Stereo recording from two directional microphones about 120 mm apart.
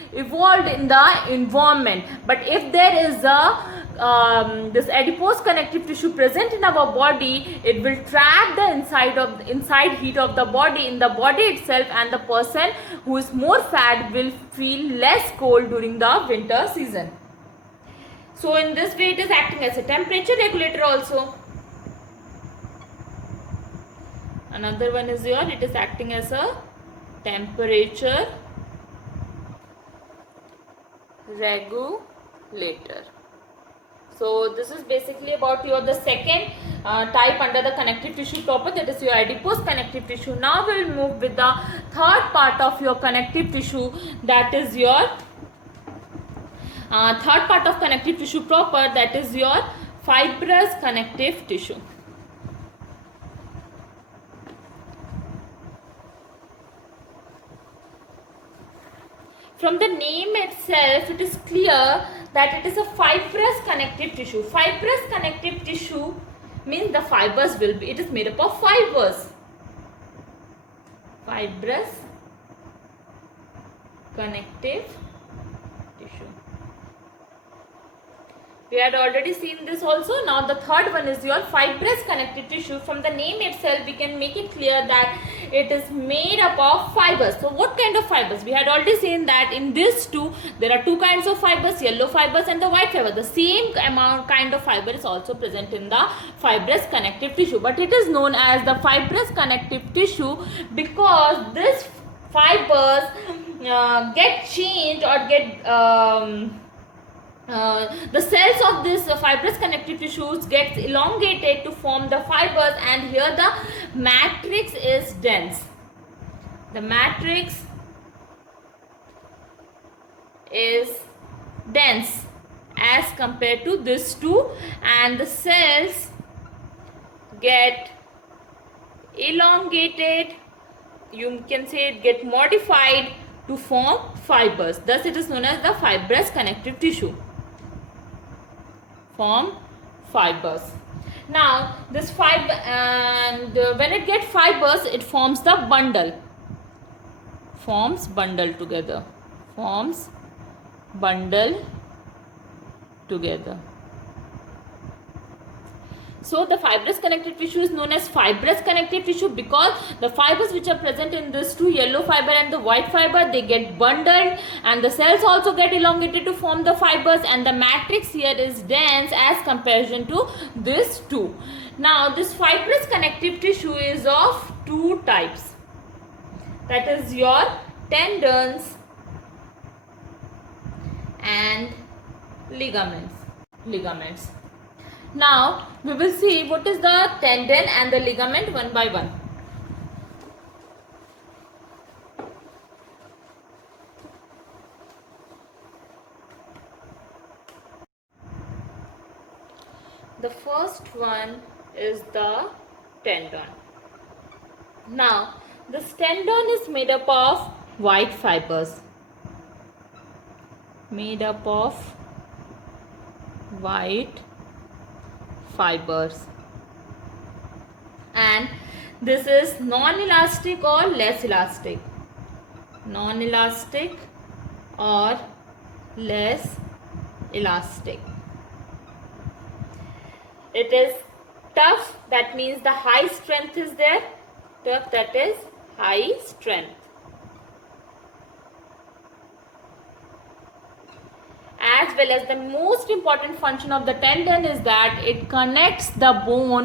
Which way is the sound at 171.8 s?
55° right (ahead or behind).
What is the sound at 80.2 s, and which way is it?
A woman's voice, 40° right (ahead or behind).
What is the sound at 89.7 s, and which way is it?
A woman's voice, 65° right (ahead or behind).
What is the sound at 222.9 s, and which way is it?
A woman's voice, 90° right.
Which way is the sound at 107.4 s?
90° right.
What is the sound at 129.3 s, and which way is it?
A woman's voice, 90° right.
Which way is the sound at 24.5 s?
90° right.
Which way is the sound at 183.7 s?
40° right (ahead or behind).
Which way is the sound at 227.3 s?
80° right.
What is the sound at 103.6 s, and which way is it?
A woman's voice, 75° right (ahead or behind).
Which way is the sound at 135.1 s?
90° right.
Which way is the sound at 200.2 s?
90° right.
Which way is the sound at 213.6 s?
45° right (ahead or behind).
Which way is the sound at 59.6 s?
65° right (ahead or behind).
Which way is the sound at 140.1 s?
55° right (ahead or behind).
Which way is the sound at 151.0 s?
45° right (ahead or behind).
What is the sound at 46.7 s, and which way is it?
A woman's voice, 90° right.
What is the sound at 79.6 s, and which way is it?
A woman's voice, 75° right (ahead or behind).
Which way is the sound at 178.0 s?
90° right.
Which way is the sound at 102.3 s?
90° right.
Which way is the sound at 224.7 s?
90° right.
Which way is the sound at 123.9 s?
90° right.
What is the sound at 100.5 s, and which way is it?
A woman's voice, 70° right (ahead or behind).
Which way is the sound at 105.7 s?
70° right (ahead or behind).